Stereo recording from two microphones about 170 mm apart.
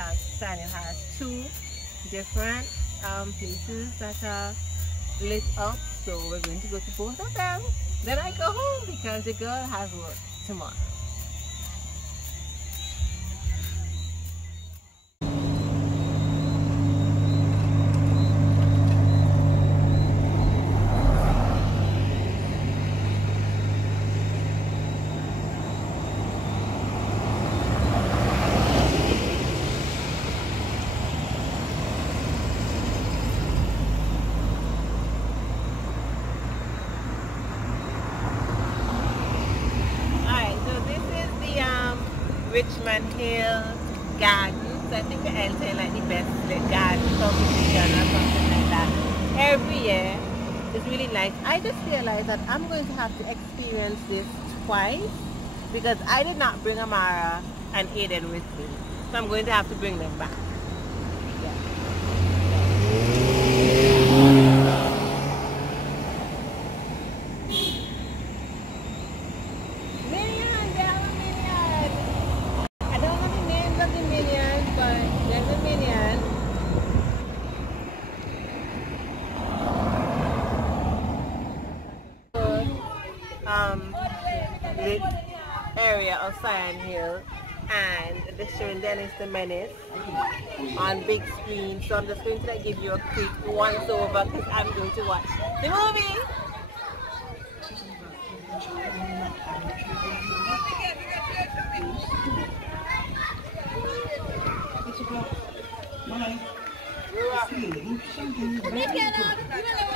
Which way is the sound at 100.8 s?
65° right (ahead or behind).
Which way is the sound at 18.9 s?
40° left (ahead or behind).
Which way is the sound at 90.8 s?
25° right (ahead or behind).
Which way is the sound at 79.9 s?
5° right (ahead or behind).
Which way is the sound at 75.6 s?
65° left (ahead or behind).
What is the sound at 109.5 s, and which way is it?
Chatter, 70° right (ahead or behind).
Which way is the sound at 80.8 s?
40° left (ahead or behind).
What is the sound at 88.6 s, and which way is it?
Speech, 15° right (ahead or behind).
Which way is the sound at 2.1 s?
5° right (ahead or behind).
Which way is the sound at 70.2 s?
65° left (ahead or behind).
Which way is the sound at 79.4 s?
35° right (ahead or behind).